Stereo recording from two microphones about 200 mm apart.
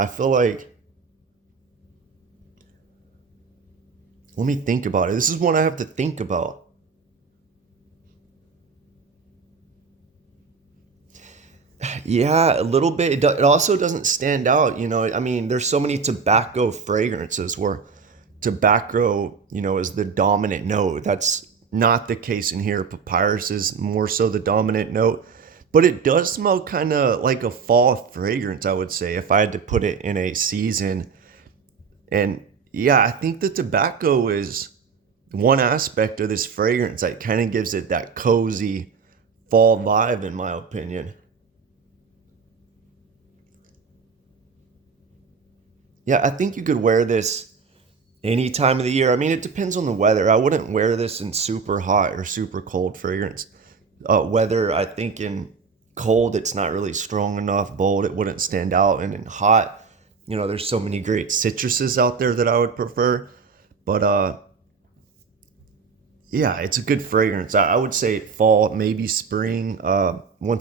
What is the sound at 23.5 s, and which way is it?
Speech, 45° right (ahead or behind).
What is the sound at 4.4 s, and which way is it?
Speech, 40° right (ahead or behind).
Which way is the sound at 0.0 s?
40° right (ahead or behind).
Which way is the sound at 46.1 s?
40° right (ahead or behind).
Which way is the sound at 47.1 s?
35° right (ahead or behind).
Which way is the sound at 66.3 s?
45° right (ahead or behind).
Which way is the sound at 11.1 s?
35° right (ahead or behind).